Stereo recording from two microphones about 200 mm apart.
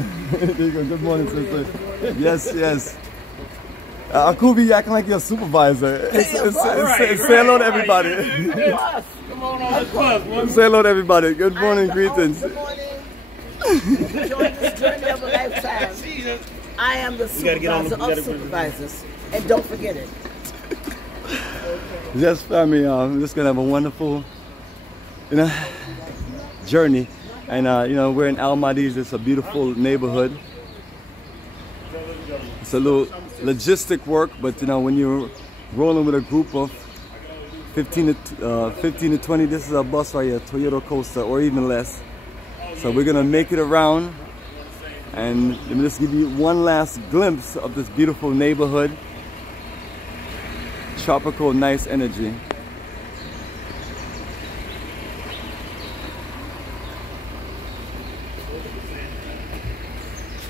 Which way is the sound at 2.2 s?
15° left (ahead or behind).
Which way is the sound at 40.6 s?
15° left (ahead or behind).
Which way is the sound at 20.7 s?
5° left (ahead or behind).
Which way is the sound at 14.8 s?
65° right (ahead or behind).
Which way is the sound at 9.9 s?
15° left (ahead or behind).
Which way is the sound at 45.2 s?
10° left (ahead or behind).